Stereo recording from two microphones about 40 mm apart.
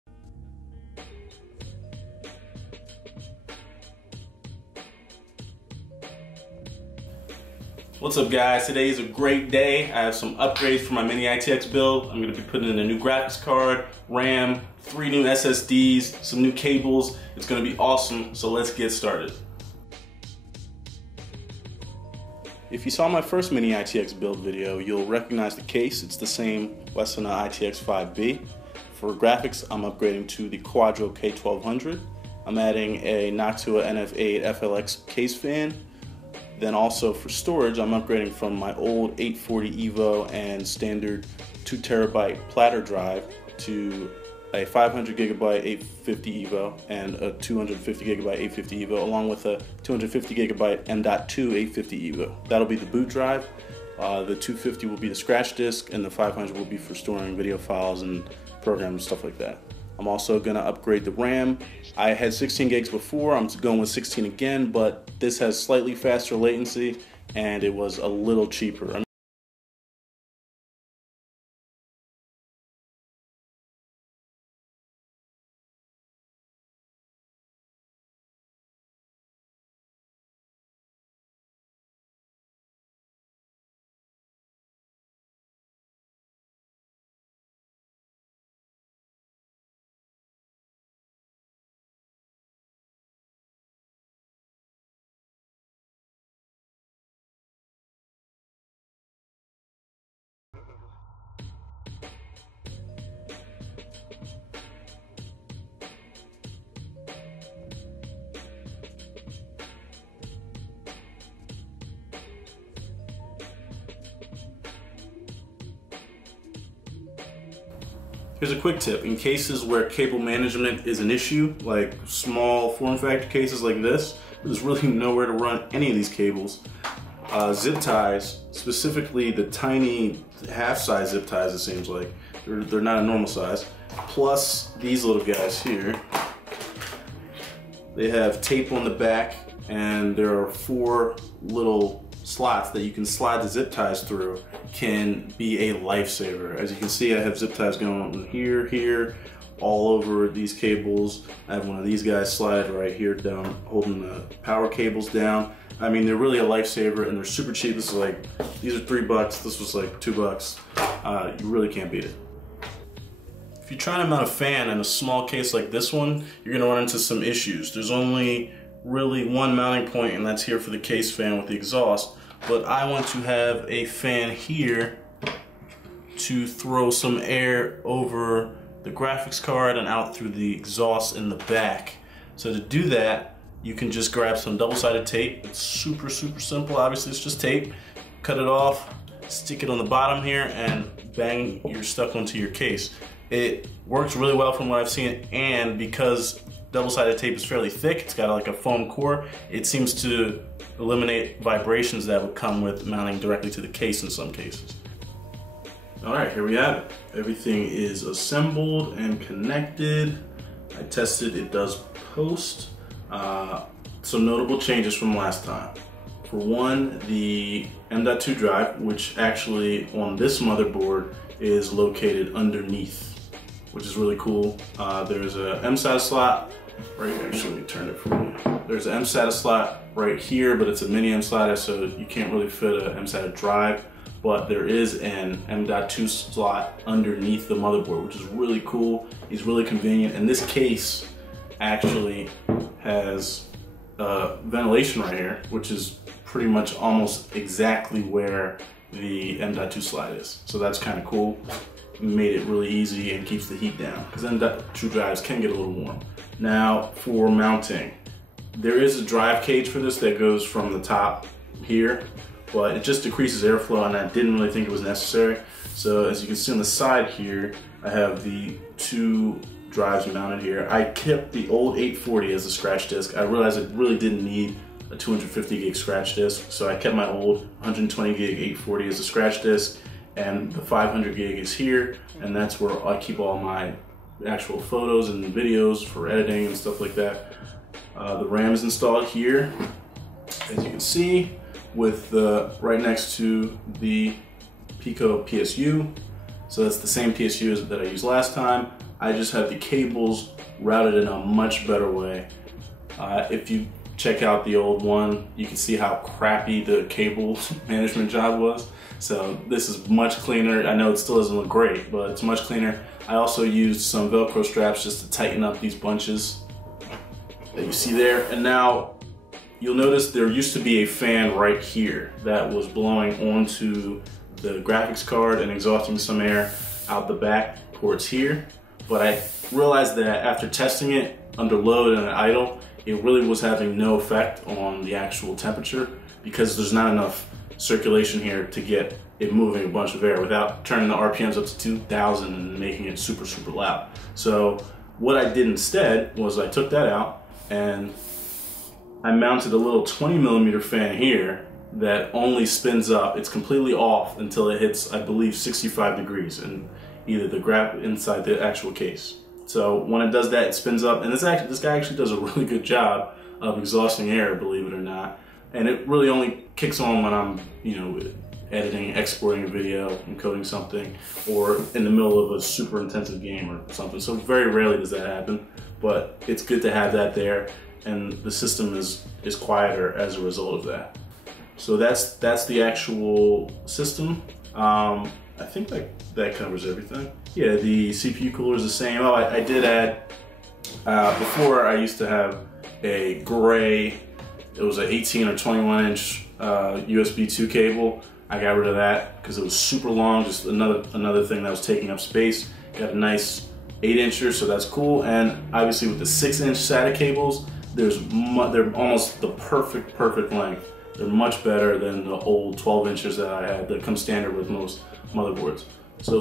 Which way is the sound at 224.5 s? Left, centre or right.
Centre.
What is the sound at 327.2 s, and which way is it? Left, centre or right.
Speech, left.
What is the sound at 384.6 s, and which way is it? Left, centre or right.
Speech, centre.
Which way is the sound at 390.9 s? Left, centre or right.
Centre.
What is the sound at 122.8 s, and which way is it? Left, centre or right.
Speech, centre.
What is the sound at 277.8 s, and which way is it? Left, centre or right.
Speech, centre.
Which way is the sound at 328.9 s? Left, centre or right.
Centre.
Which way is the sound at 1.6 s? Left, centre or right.
Left.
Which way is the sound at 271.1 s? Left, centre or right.
Centre.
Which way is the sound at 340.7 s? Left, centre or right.
Centre.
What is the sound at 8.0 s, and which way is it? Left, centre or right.
Speech, centre.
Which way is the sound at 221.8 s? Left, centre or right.
Centre.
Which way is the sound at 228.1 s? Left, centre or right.
Left.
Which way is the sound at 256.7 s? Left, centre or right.
Left.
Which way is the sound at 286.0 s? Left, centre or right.
Centre.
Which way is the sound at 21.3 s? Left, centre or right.
Left.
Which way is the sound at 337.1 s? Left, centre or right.
Centre.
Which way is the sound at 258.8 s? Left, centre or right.
Centre.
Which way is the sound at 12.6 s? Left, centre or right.
Left.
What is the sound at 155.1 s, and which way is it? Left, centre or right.
Speech, centre.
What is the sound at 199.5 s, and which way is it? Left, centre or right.
Speech, centre.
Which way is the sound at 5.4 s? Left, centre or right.
Left.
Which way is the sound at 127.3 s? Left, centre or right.
Centre.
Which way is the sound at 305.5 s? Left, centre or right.
Centre.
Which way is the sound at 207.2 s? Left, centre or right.
Centre.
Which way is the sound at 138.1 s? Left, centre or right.
Centre.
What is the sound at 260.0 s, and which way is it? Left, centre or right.
Speech, centre.